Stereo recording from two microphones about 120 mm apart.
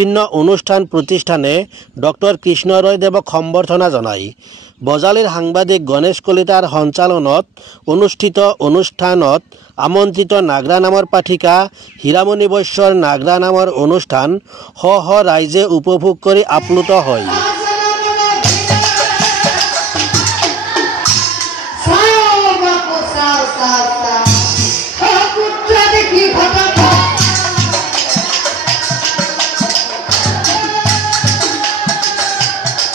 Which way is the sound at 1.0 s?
20° right (ahead or behind).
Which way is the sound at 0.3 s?
10° right (ahead or behind).